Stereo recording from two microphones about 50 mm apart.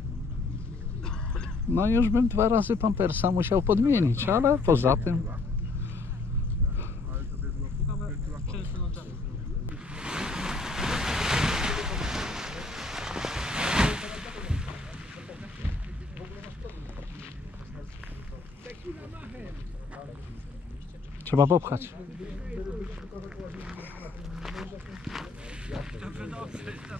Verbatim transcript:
No już bym dwa razy pampersa musiał podmienić, ale poza tym... Trzeba popchać.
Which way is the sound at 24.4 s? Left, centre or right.
Centre.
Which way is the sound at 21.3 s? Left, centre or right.
Right.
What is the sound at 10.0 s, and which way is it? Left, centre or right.
Waves, centre.